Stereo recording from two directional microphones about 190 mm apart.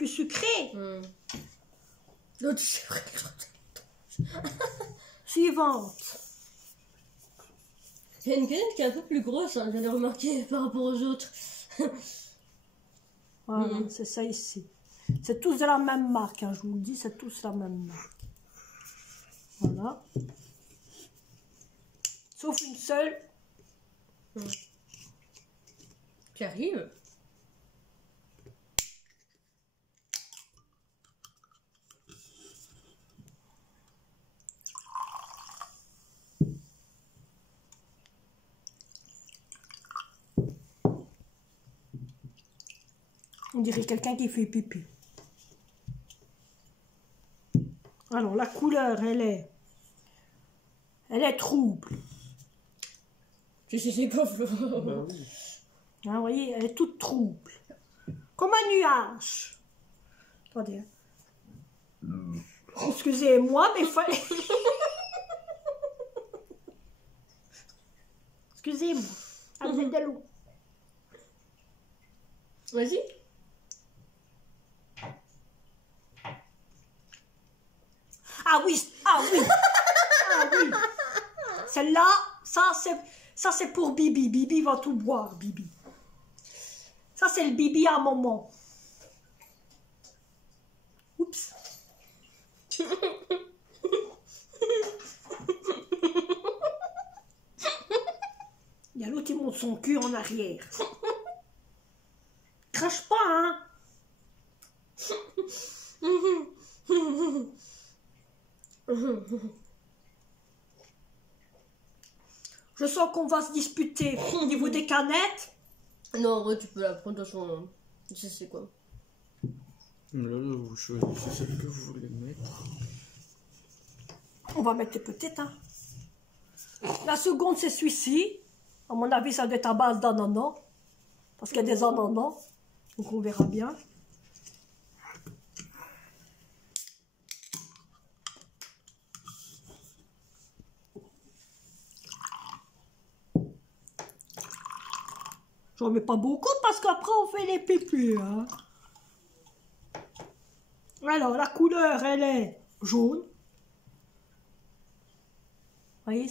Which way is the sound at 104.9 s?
25° right (ahead or behind).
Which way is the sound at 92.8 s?
15° right (ahead or behind).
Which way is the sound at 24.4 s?
Centre (ahead or behind).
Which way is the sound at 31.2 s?
Centre (ahead or behind).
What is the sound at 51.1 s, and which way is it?
Speech, 10° left (ahead or behind).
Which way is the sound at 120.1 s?
35° left (ahead or behind).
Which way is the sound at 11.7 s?
30° right (ahead or behind).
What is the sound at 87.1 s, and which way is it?
Speech, 5° left (ahead or behind).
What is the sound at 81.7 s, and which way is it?
A woman's voice, 5° left (ahead or behind).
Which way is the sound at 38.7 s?
10° left (ahead or behind).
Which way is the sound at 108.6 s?
20° right (ahead or behind).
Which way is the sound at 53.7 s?
30° right (ahead or behind).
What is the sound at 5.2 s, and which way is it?
Speech, 10° left (ahead or behind).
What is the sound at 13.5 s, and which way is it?
Speech, 15° left (ahead or behind).